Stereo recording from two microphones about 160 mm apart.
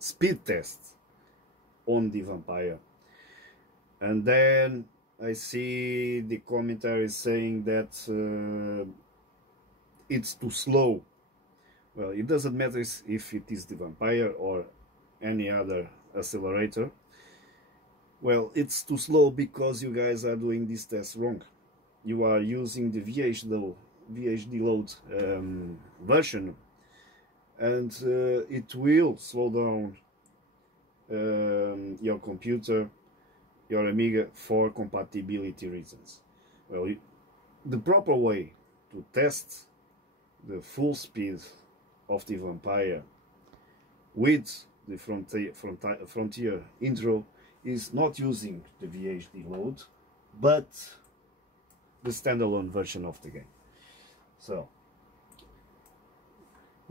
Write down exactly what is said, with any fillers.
speed tests on the Vampire. And then I see the commentaries saying that uh, it's too slow. Well, it doesn't matter if it is the Vampire or any other accelerator. Well, it's too slow because you guys are doing this test wrong. You are using the V H D load um, version, and uh, it will slow down um, your computer, your Amiga, for compatibility reasons. Well, it, the proper way to test the full speed of the Vampire with the Frontier, Frontier, Frontier Intro is not using the V H D load, but the standalone version of the game. So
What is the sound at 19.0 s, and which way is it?
Speech, 90° right.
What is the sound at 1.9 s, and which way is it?
Speech, 90° right.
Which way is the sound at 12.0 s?
90° right.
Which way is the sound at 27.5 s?
90° right.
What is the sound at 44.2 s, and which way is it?
Speech, 90° right.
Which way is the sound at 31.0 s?
90° right.